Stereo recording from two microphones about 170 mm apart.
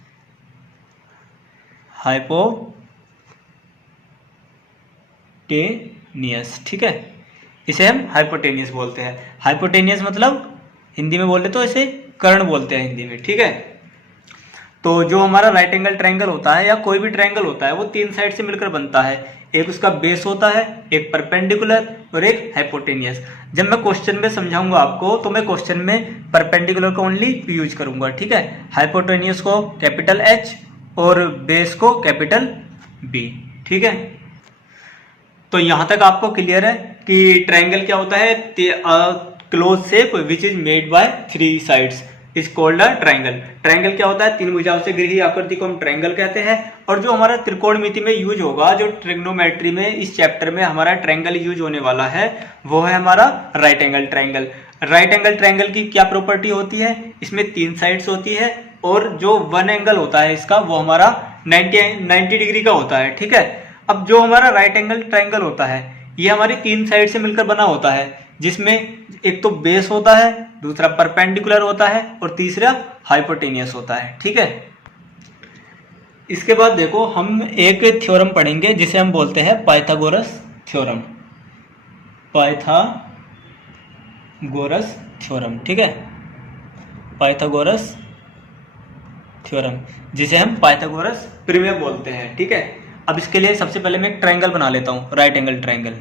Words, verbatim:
Hypotenuse, ठीक है, इसे हम हाइपोटेनियस बोलते हैं। हाइपोटेनियस मतलब हिंदी में बोले तो इसे कर्ण बोलते हैं हिंदी में, ठीक है। तो जो हमारा राइट एंगल ट्रायंगल होता है या कोई भी ट्रायंगल होता है वो तीन साइड से मिलकर बनता है। एक उसका बेस होता है, एक परपेंडिकुलर और एक हाइपोटेनियस। जब मैं क्वेश्चन में समझाऊंगा आपको तो मैं क्वेश्चन में परपेंडिकुलर को ओनली यूज करूंगा, ठीक है। हाइपोटेनियस को कैपिटल एच और बेस को कैपिटल बी, ठीक है। तो यहां तक आपको क्लियर है कि ट्रायंगल क्या होता है। Close shape which is made by three sides is called a triangle. Triangle क्या होता है, तीन भुजाओं से घिरी आकृति को हम ट्रायंगल कहते हैं। और जो हमारा त्रिकोणमिति में यूज होगा, जो ट्रिग्नोमेट्री में इस चैप्टर में हमारा ट्रायंगल यूज होने वाला है, वो है हमारा right angle triangle. Right angle triangle की क्या प्रॉपर्टी होती है, इसमें तीन साइड्स होती है और जो वन एंगल होता है इसका वो हमारा नाइन्टी डिग्री का होता है, ठीक है। अब जो हमारा राइट एंगल ट्रायंगल होता है ये हमारी तीन साइड से मिलकर बना होता है, जिसमें एक तो बेस होता है, दूसरा परपेंडिकुलर होता है और तीसरा हाइपोटेनियस होता है, ठीक है। इसके बाद देखो हम एक थ्योरम पढ़ेंगे जिसे हम बोलते हैं पाइथागोरस थ्योरम। पाइथागोरस थ्योरम, ठीक है, पाइथागोरस थ्योरम जिसे हम पाइथागोरस प्रमेय बोलते हैं, ठीक है। अब इसके लिए सबसे पहले मैं एक ट्रायंगल बना लेता हूं, राइट एंगल ट्रायंगल।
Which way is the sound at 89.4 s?
45° right (ahead or behind).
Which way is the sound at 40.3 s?
15° right (ahead or behind).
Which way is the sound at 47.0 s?
20° right (ahead or behind).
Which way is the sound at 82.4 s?
45° right (ahead or behind).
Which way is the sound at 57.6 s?
10° left (ahead or behind).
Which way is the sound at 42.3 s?
10° right (ahead or behind).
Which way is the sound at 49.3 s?
10° right (ahead or behind).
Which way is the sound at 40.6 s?
30° right (ahead or behind).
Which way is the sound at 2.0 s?
30° right (ahead or behind).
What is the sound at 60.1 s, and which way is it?
Speech, 30° right (ahead or behind).